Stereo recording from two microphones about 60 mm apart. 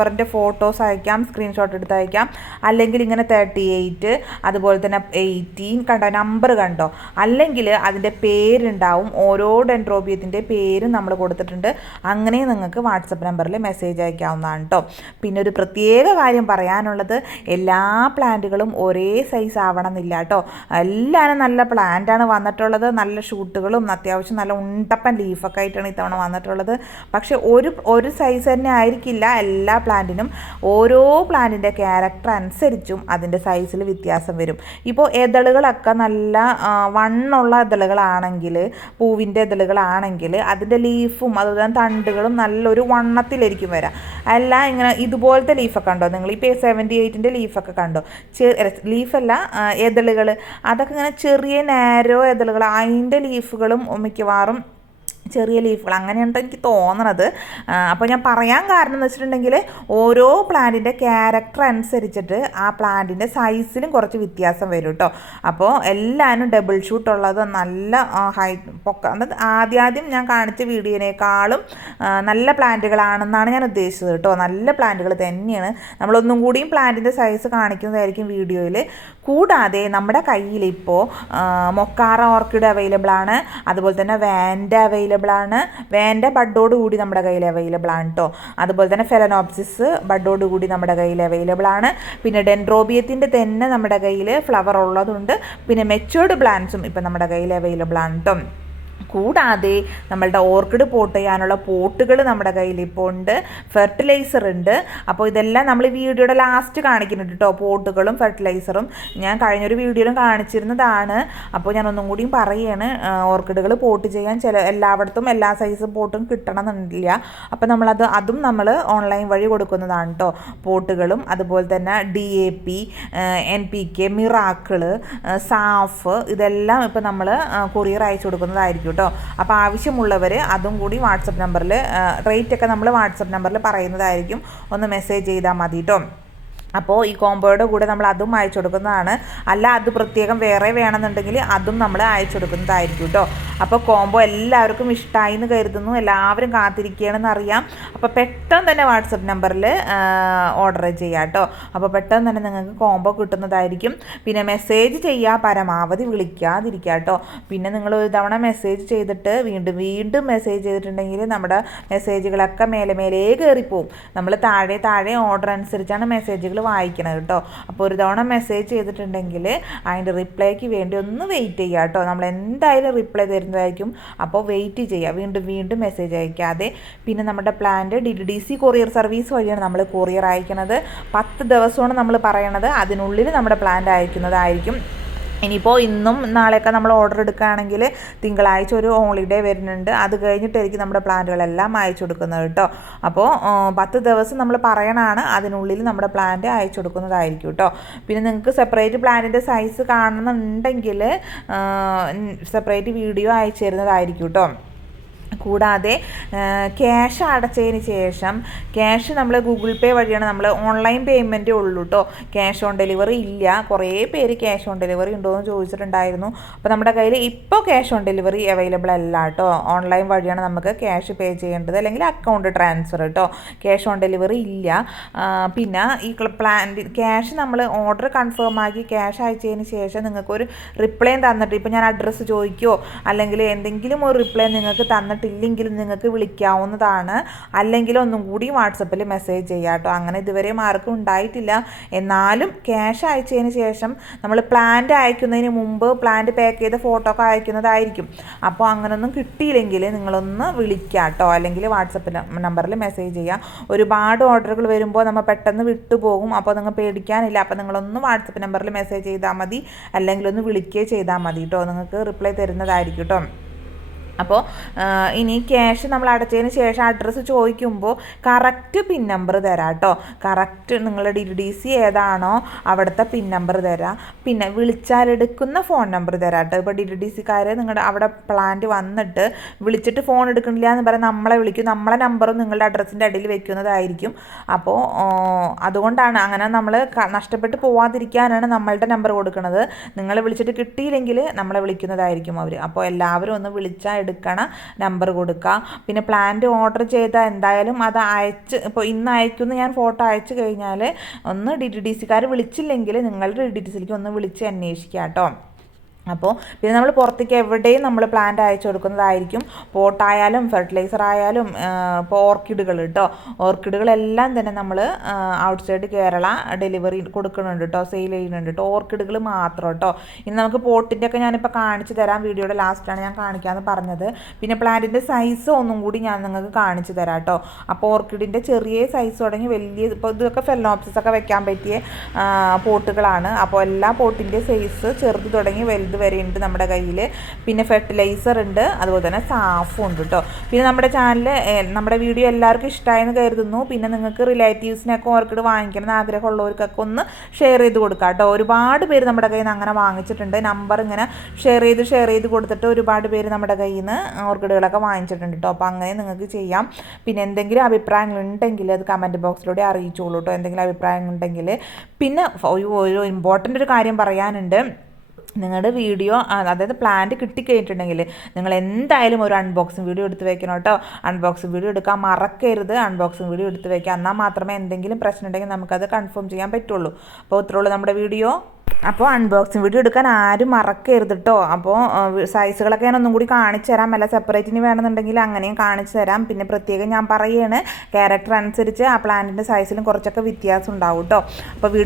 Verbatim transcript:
പേപ്പറിൻ്റെ ഫോട്ടോസ് അയക്കാം, സ്ക്രീൻഷോട്ട് എടുത്ത് അയക്കാം. അല്ലെങ്കിൽ ഇങ്ങനെ തേർട്ടി എയ്റ്റ് അതുപോലെ തന്നെ എയ്റ്റീൻ കണ്ടോ നമ്പർ കണ്ടോ, അല്ലെങ്കിൽ അതിൻ്റെ പേരുണ്ടാവും, ഓരോ ഡെൻഡ്രോബിയത്തിൻ്റെ പേര് നമ്മൾ കൊടുത്തിട്ടുണ്ട്. അങ്ങനെ നിങ്ങൾക്ക് വാട്സപ്പ് നമ്പറിൽ മെസ്സേജ് അയക്കാവുന്നതാണ് കേട്ടോ. പിന്നെ ഒരു പ്രത്യേക കാര്യം പറയാനുള്ളത്, എല്ലാ പ്ലാന്റുകളും ഒരേ സൈസ് ആവണം എന്നില്ല കേട്ടോ. എല്ലാവരും നല്ല പ്ലാന്റാണ് വന്നിട്ടുള്ളത്, നല്ല ഷൂട്ടുകളും അത്യാവശ്യം നല്ല ഉണ്ടപ്പൻ ലീഫൊക്കെ ആയിട്ടാണ് ഇത്തവണ വന്നിട്ടുള്ളത്. പക്ഷേ ഒരു ഒരു സൈസ് തന്നെ ആയിരിക്കില്ല എല്ലാ പ്ലാന്റിനും. ഓരോ പ്ലാന്റിൻ്റെ ക്യാരക്ടർ അനുസരിച്ചും അതിൻ്റെ സൈസിൽ വ്യത്യാസം വരും. ഇപ്പോൾ ഇതളുകളൊക്കെ നല്ല വണ്ണുള്ള ഇതളുകളാണെങ്കിൽ, പൂവിൻ്റെ ഇതളുകളാണെങ്കിൽ അതിൻ്റെ ലീഫും അതുപോലെ തണ്ടുകളും നല്ലൊരു വണ്ണത്തിലായിരിക്കും വരാം. അല്ല ഇങ്ങനെ ഇതുപോലത്തെ ലീഫൊക്കെ കണ്ടോ നിങ്ങൾ, ഇപ്പോൾ സെവൻറ്റി എയ്റ്റിൻ്റെ ലീഫൊക്കെ കണ്ടോ, ചെ ലീഫല്ല ഇതളുകൾ, അതൊക്കെ ഇങ്ങനെ ചെറിയ നാരോ ഇതളുകൾ, അതിൻ്റെ ലീഫുകളും മിക്കവാറും ചെറിയ ലീഫുകൾ അങ്ങനെയാണ് എനിക്ക് തോന്നണത്. അപ്പോൾ ഞാൻ പറയാൻ കാരണം എന്ന് വെച്ചിട്ടുണ്ടെങ്കിൽ ഓരോ പ്ലാന്റിൻ്റെ ക്യാരക്ടർ അനുസരിച്ചിട്ട് ആ പ്ലാന്റിൻ്റെ സൈസിലും കുറച്ച് വ്യത്യാസം വരും കേട്ടോ. അപ്പോൾ എല്ലാവരും ഡബിൾ ഷൂട്ടുള്ളത് നല്ല ഹൈ പൊക്ക, അതായത് ആദ്യാദ്യം ഞാൻ കാണിച്ച വീഡിയോനേക്കാളും നല്ല പ്ലാന്റുകളാണെന്നാണ് ഞാൻ ഉദ്ദേശിച്ചത് കേട്ടോ. നല്ല പ്ലാന്റുകൾ തന്നെയാണ്. നമ്മളൊന്നും കൂടിയും പ്ലാന്റിൻ്റെ സൈസ് കാണിക്കുന്നതായിരിക്കും വീഡിയോയിൽ. കൂടാതെ നമ്മുടെ കയ്യിൽ ഇപ്പോൾ മൊക്കാറ ഓർക്കിഡ് അവൈലബിൾ ആണ്, അതുപോലെ തന്നെ വാൻഡ അവൈലബിൾ ആണ്. വാൻഡ ബഡോട് കൂടി നമ്മുടെ കയ്യിൽ അവൈലബിൾ ആണ് കേട്ടോ. അതുപോലെ തന്നെ ഫെലനോപ്സിസ് ബഡോട് കൂടി നമ്മുടെ കയ്യിൽ അവൈലബിൾ ആണ്. പിന്നെ ഡെൻഡ്രോബിയത്തിൻ്റെ തന്നെ നമ്മുടെ കയ്യിൽ ഫ്ലവർ ഉള്ളതുണ്ട്. പിന്നെ മെച്ചേർഡ് പ്ലാന്റ്സും ഇപ്പം നമ്മുടെ കയ്യിൽ അവൈലബിൾ ആണ് കേട്ടോ. കൂടാതെ നമ്മളുടെ ഓർക്കിഡ് പോട്ട് ചെയ്യാനുള്ള പോട്ടുകൾ നമ്മുടെ കയ്യിൽ ഇപ്പോൾ ഉണ്ട്, ഫെർട്ടിലൈസർ ഉണ്ട്. അപ്പോൾ ഇതെല്ലാം നമ്മൾ വീഡിയോയുടെ ലാസ്റ്റ് കാണിക്കുന്നുണ്ട് കേട്ടോ, പോട്ടുകളും ഫെർട്ടിലൈസറും. ഞാൻ കഴിഞ്ഞൊരു വീഡിയോയിലും കാണിച്ചിരുന്നതാണ്. അപ്പോൾ ഞാൻ ഒന്നും കൂടിയും പറയുകയാണ്, ഓർക്കിഡുകൾ പോട്ട് ചെയ്യാൻ ചില എല്ലായിടത്തും എല്ലാ സൈസ് പോട്ടും കിട്ടണമെന്നില്ല. അപ്പോൾ നമ്മളത് അതും നമ്മൾ ഓൺലൈൻ വഴി കൊടുക്കുന്നതാണ് കേട്ടോ, പോട്ടുകളും. അതുപോലെ തന്നെ D A P, N P K, miracle, SAFF, ഇതെല്ലാം ഇപ്പോൾ നമ്മൾ കൊറിയർ അയച്ചു കൊടുക്കുന്നതായിരിക്കും കേട്ടോ. അപ്പോൾ ആവശ്യമുള്ളവർ അതും കൂടി വാട്സപ്പ് നമ്പറിൽ, റേറ്റൊക്കെ നമ്മൾ വാട്സപ്പ് നമ്പറിൽ പറയുന്നതായിരിക്കും, ഒന്ന് മെസ്സേജ് ചെയ്താൽ മതി കേട്ടോ. അപ്പോൾ ഈ കോംബോയുടെ കൂടെ നമ്മൾ അതും അയച്ചു കൊടുക്കുന്നതാണ്. അല്ല അത് പ്രത്യേകം വേറെ വേണമെന്നുണ്ടെങ്കിൽ അതും നമ്മൾ അയച്ചു കൊടുക്കുന്നതായിരിക്കും കേട്ടോ. അപ്പോൾ കോംബോ എല്ലാവർക്കും ഇഷ്ടമായി എന്ന് കരുതുന്നു, എല്ലാവരും കാത്തിരിക്കുകയാണെന്ന് അറിയാം. അപ്പോൾ പെട്ടെന്ന് തന്നെ വാട്സപ്പ് നമ്പറിൽ ഓർഡർ ചെയ്യാം കേട്ടോ. അപ്പോൾ പെട്ടെന്ന് തന്നെ നിങ്ങൾക്ക് കോംബോ കിട്ടുന്നതായിരിക്കും. പിന്നെ മെസ്സേജ് ചെയ്യുക, പരമാവധി വിളിക്കാതിരിക്കുക കേട്ടോ. പിന്നെ നിങ്ങൾ ഒരു തവണ മെസ്സേജ് ചെയ്തിട്ട് വീണ്ടും വീണ്ടും മെസ്സേജ് ചെയ്തിട്ടുണ്ടെങ്കിൽ നമ്മുടെ മെസ്സേജുകളൊക്കെ മേലെ മേലേ കയറിപ്പോവും. നമ്മൾ താഴെ താഴെ ഓർഡർ അനുസരിച്ചാണ് മെസ്സേജുകൾ വായിക്കണം കേട്ടോ. അപ്പോൾ ഒരു തവണ മെസ്സേജ് ചെയ്തിട്ടുണ്ടെങ്കിൽ അതിൻ്റെ റിപ്ലൈക്ക് വേണ്ടി ഒന്ന് വെയിറ്റ് ചെയ്യുക കേട്ടോ. നമ്മൾ എന്തായാലും റിപ്ലൈ തരുന്നതായിരിക്കും. അപ്പോൾ വെയിറ്റ് ചെയ്യുക, വീണ്ടും വീണ്ടും മെസ്സേജ് അയക്കാതെ. പിന്നെ നമ്മുടെ plant D D C courier service വഴിയാണ് നമ്മൾ കൊറിയർ അയക്കുന്നത്. പത്ത് ദിവസമാണ് നമ്മൾ പറയണത്, അതിനുള്ളിൽ നമ്മുടെ പ്ലാന്റ് അയക്കുന്നതായിരിക്കും. ഇനിയിപ്പോൾ ഇന്നും നാളെയൊക്കെ നമ്മൾ ഓർഡർ എടുക്കുകയാണെങ്കിൽ തിങ്കളാഴ്ച ഒരു ഹോളിഡേ വരുന്നുണ്ട്, അത് കഴിഞ്ഞിട്ടായിരിക്കും നമ്മുടെ പ്ലാന്റുകളെല്ലാം അയച്ചു കൊടുക്കുന്നത് കേട്ടോ. അപ്പോൾ പത്ത് ദിവസം നമ്മൾ പറയണതാണ്, അതിനുള്ളിൽ നമ്മുടെ പ്ലാന്റ് അയച്ചു കൊടുക്കുന്നതായിരിക്കും കേട്ടോ. പിന്നെ നിങ്ങൾക്ക് സെപ്പറേറ്റ് പ്ലാന്റിൻ്റെ സൈസ് കാണണമെന്നുണ്ടെങ്കിൽ സെപ്പറേറ്റ് വീഡിയോ അയച്ചു തരുന്നതായിരിക്കും കേട്ടോ. കൂടാതെ ക്യാഷ് അടച്ചതിന് ശേഷം ക്യാഷ് നമ്മൾ ഗൂഗിൾ പേ വഴിയാണ് നമ്മൾ ഓൺലൈൻ പേയ്മെൻറ്റേ ഉള്ളൂ കേട്ടോ, ക്യാഷ് ഓൺ ഡെലിവറി ഇല്ല. കുറേ പേര് ക്യാഷ് ഓൺ ഡെലിവറി ഉണ്ടോ എന്ന് ചോദിച്ചിട്ടുണ്ടായിരുന്നു. അപ്പോൾ നമ്മുടെ കയ്യിൽ ഇപ്പോൾ ക്യാഷ് ഓൺ ഡെലിവറി അവൈലബിൾ അല്ല കേട്ടോ. ഓൺലൈൻ വഴിയാണ് നമുക്ക് ക്യാഷ് പേ ചെയ്യേണ്ടത്, അല്ലെങ്കിൽ അക്കൗണ്ട് ട്രാൻസ്ഫർ കേട്ടോ. ക്യാഷ് ഓൺ ഡെലിവറി ഇല്ല. പിന്നെ ഈ പ്ലാൻ ക്യാഷ് നമ്മൾ ഓർഡർ കൺഫേം ആക്കി ക്യാഷ് അയച്ചതിന് ശേഷം നിങ്ങൾക്കൊരു റിപ്ലൈ തന്നിട്ട്, ഇപ്പോൾ ഞാൻ അഡ്രസ്സ് ചോദിക്കുകയോ അല്ലെങ്കിൽ എന്തെങ്കിലും ഒരു റിപ്ലൈ നിങ്ങൾക്ക് തന്നിട്ടില്ലെങ്കിലും നിങ്ങൾക്ക് വിളിക്കാവുന്നതാണ്, അല്ലെങ്കിൽ ഒന്നും കൂടി വാട്സപ്പിൽ മെസ്സേജ് ചെയ്യാം കേട്ടോ. അങ്ങനെ ഇതുവരെ ആർക്കും ഉണ്ടായിട്ടില്ല. എന്നാലും ക്യാഷ് അയച്ചതിന് ശേഷം നമ്മൾ പ്ലാന്റ് അയക്കുന്നതിന് മുമ്പ് പ്ലാന്റ് പാക്ക് ചെയ്ത ഫോട്ടോ ഒക്കെ അയക്കുന്നതായിരിക്കും. അപ്പോൾ അങ്ങനെയൊന്നും കിട്ടിയില്ലെങ്കിൽ നിങ്ങളൊന്ന് വിളിക്കുക കേട്ടോ, അല്ലെങ്കിൽ വാട്സപ്പ് നമ്പറിൽ മെസ്സേജ് ചെയ്യുക. ഒരുപാട് ഓർഡറുകൾ വരുമ്പോൾ നമ്മൾ പെട്ടെന്ന് വിട്ടുപോകും. അപ്പോൾ നിങ്ങൾ പേടിക്കാനില്ല. അപ്പോൾ നിങ്ങളൊന്ന് വാട്സപ്പ് നമ്പറിൽ മെസ്സേജ് ചെയ്താൽ മതി, അല്ലെങ്കിൽ ഒന്ന് വിളിക്കുകയോ ചെയ്താൽ മതി കേട്ടോ. നിങ്ങൾക്ക് റിപ്ലൈ തരുന്നതായിരിക്കും കേട്ടോ. അപ്പോൾ ഇനി ക്യാഷ് നമ്മൾ അടച്ചതിന് ശേഷം അഡ്രസ്സ് ചോദിക്കുമ്പോൾ കറക്റ്റ് പിൻ നമ്പർ തരാം കേട്ടോ. കറക്റ്റ് നിങ്ങളുടെ ഡി ഡി സി ഏതാണോ അവിടുത്തെ പിൻ നമ്പർ തരാം. പിന്നെ വിളിച്ചാലെടുക്കുന്ന ഫോൺ നമ്പർ തരാം കേട്ടോ. ഇപ്പോൾ ഡി ഡി സിക്കാർ നിങ്ങളുടെ അവിടെ പ്ലാന്റ് വന്നിട്ട് വിളിച്ചിട്ട് ഫോൺ എടുക്കണില്ല എന്ന് പറഞ്ഞാൽ നമ്മളെ വിളിക്കും. നമ്മളെ നമ്പറും നിങ്ങളുടെ അഡ്രസ്സിൻ്റെ അടിയിൽ വെക്കുന്നതായിരിക്കും. അപ്പോൾ അതുകൊണ്ടാണ് അങ്ങനെ നമ്മൾ നഷ്ടപ്പെട്ട് പോവാതിരിക്കാനാണ് നമ്മളുടെ നമ്പർ കൊടുക്കുന്നത്. നിങ്ങൾ വിളിച്ചിട്ട് കിട്ടിയില്ലെങ്കിൽ നമ്മളെ വിളിക്കുന്നതായിരിക്കും അവർ. അപ്പോൾ എല്ലാവരും ഒന്ന് വിളിച്ചാൽ എടുക്കണം, നമ്പർ കൊടുക്കുക. പിന്നെ പ്ലാന്റ് ഓർഡർ ചെയ്താൽ എന്തായാലും അത് അയച്ച്, ഇപ്പോൾ ഇന്ന് അയക്കുന്ന ഞാൻ ഫോട്ടോ അയച്ചു കഴിഞ്ഞാൽ ഒന്ന് ഡി ടി ഡി സിക്കാർ വിളിച്ചില്ലെങ്കിൽ നിങ്ങളുടെ ഡി ടി സിയിലേക്ക് ഒന്ന് വിളിച്ച് അന്വേഷിക്കുക കേട്ടോ. അപ്പോൾ പിന്നെ നമ്മൾ പുറത്തേക്ക് എവിടെയും നമ്മൾ പ്ലാന്റ് അയച്ചു കൊടുക്കുന്നതായിരിക്കും. പോട്ടായാലും ഫെർട്ടിലൈസർ ആയാലും ഇപ്പോൾ ഓർക്കിഡുകൾ കേട്ടോ, ഓർക്കിഡുകളെല്ലാം തന്നെ നമ്മൾ ഔട്ട് സൈഡ് കേരള ഡെലിവറി കൊടുക്കുന്നുണ്ട് കേട്ടോ, സെയിൽ ചെയ്യുന്നുണ്ട് കേട്ടോ. ഓർക്കിഡുകൾ മാത്രം കേട്ടോ. ഇനി നമുക്ക് പോട്ടിൻ്റെ ഒക്കെ ഞാനിപ്പോൾ കാണിച്ചു തരാം. വീഡിയോയുടെ ലാസ്റ്റാണ് ഞാൻ കാണിക്കാമെന്ന് പറഞ്ഞത്. പിന്നെ പ്ലാന്റിൻ്റെ സൈസ് ഒന്നും കൂടി ഞാൻ നിങ്ങൾക്ക് കാണിച്ചു തരാം കേട്ടോ. അപ്പോൾ ഓർക്കിഡിൻ്റെ ചെറിയ സൈസ് തുടങ്ങി വലിയ, ഇപ്പോൾ ഇതൊക്കെ ഫെലോപ്സിസ് ഒക്കെ വെക്കാൻ പറ്റിയ പോട്ടുകളാണ്. അപ്പോൾ എല്ലാ പോട്ടിൻ്റെ സൈസ് ചെറുത് തുടങ്ങി വലുത് വരെ ഉണ്ട് നമ്മുടെ കയ്യിൽ. പിന്നെ ഫെർട്ടിലൈസർ ഉണ്ട്, അതുപോലെ തന്നെ സാഫും ഉണ്ട് കേട്ടോ. പിന്നെ നമ്മുടെ ചാനൽ, നമ്മുടെ വീഡിയോ എല്ലാവർക്കും ഇഷ്ടമായെന്ന് കരുതുന്നു. പിന്നെ നിങ്ങൾക്ക് റിലേറ്റീവ്സിനൊക്കെ ഓർക്കിഡ് വാങ്ങിക്കണം എന്ന് ആഗ്രഹമുള്ളവർക്കൊക്കെ ഒന്ന് ഷെയർ ചെയ്ത് കൊടുക്കാം കേട്ടോ. ഒരുപാട് പേര് നമ്മുടെ കയ്യിൽ നിന്ന് അങ്ങനെ വാങ്ങിച്ചിട്ടുണ്ട്. നമ്പർ ഇങ്ങനെ ഷെയർ ചെയ്ത് ഷെയർ ചെയ്ത് കൊടുത്തിട്ട് ഒരുപാട് പേര് നമ്മുടെ കയ്യിൽ നിന്ന് ഓർക്കിഡുകളൊക്കെ വാങ്ങിച്ചിട്ടുണ്ട് കേട്ടോ. അപ്പോൾ അങ്ങനെ നിങ്ങൾക്ക് ചെയ്യാം. പിന്നെ എന്തെങ്കിലും അഭിപ്രായങ്ങൾ ഉണ്ടെങ്കിൽ അത് കമൻറ്റ് ബോക്സിലൂടെ അറിയിച്ചോളൂ കേട്ടോ, എന്തെങ്കിലും അഭിപ്രായങ്ങൾ ഉണ്ടെങ്കിൽ. പിന്നെ ഒരു ഇമ്പോർട്ടൻ്റ് ഒരു കാര്യം പറയാനുണ്ട്. നിങ്ങളുടെ വീഡിയോ, അതായത് പ്ലാന്റ് കിട്ടിക്കഴിഞ്ഞിട്ടുണ്ടെങ്കിൽ നിങ്ങൾ എന്തായാലും ഒരു അൺബോക്സിങ് വീഡിയോ എടുത്ത് വെക്കണം കേട്ടോ. അൺബോക്സിങ് വീഡിയോ എടുക്കാൻ മറക്കരുത്. അൺബോക്സിങ് വീഡിയോ എടുത്ത് വെക്കുക. എന്നാൽ മാത്രമേ എന്തെങ്കിലും പ്രശ്നം ഉണ്ടെങ്കിൽ നമുക്കത് കൺഫേം ചെയ്യാൻ പറ്റുള്ളൂ. അപ്പോൾ ഇത്രേ ഉള്ളൂ നമ്മുടെ വീഡിയോ. അപ്പോൾ അൺബോക്സിങ് വീഡിയോ എടുക്കാൻ ആരും മറക്കരുത് കേട്ടോ. അപ്പോൾ സൈസുകളൊക്കെ ഞാൻ ഒന്നും കൂടി കാണിച്ചു തരാം. അല്ല സെപ്പറേറ്റിന് വേണമെന്നുണ്ടെങ്കിൽ അങ്ങനെയും കാണിച്ചു തരാം. പിന്നെ പ്രത്യേകം ഞാൻ പറയുകയാണ്, ക്യാരക്ടർ അനുസരിച്ച് ആ പ്ലാന്റിൻ്റെ സൈസിലും കുറച്ചൊക്കെ വ്യത്യാസം ഉണ്ടാവും കേട്ടോ. അപ്പോൾ വീഡിയോ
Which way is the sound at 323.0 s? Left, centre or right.
Right.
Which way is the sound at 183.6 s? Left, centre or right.
Right.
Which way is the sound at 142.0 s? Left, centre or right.
Right.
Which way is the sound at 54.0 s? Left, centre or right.
Right.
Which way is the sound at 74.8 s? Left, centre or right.
Right.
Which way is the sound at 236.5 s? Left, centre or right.
Right.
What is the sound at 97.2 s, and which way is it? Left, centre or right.
A man's voice, right.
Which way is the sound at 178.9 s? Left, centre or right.
Right.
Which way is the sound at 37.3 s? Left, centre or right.
Right.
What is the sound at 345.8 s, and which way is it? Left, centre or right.
A woman's voice, right.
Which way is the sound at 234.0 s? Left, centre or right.
Right.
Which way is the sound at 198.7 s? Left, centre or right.
Right.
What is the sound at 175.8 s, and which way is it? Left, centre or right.
A woman's voice, right.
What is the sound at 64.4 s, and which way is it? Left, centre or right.
A woman's voice, right.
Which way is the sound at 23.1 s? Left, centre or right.
Right.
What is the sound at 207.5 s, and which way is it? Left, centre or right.
A woman's voice, right.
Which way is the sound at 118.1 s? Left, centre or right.
Right.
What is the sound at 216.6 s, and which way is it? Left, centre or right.
A woman's voice, right.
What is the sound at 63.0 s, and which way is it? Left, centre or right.
A woman's voice, right.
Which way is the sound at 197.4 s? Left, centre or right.
Right.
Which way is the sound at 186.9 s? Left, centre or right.
Right.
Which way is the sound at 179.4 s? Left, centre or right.
Right.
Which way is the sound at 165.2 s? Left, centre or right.
Right.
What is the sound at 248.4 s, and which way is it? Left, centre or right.
A woman's voice, right.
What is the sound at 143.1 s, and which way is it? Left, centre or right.
A woman's voice, right.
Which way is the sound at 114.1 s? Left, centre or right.
Right.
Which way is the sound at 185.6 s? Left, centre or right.
Right.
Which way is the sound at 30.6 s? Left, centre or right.
Right.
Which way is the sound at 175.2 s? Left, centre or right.
Centre.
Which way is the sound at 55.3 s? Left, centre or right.
Right.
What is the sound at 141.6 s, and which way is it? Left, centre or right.
A woman's voice, right.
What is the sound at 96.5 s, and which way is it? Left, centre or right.
Speech, right.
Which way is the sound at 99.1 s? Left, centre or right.
Right.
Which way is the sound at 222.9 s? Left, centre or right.
Right.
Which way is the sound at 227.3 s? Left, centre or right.
Right.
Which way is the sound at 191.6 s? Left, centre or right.
Right.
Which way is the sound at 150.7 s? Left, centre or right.
Right.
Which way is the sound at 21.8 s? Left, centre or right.
Right.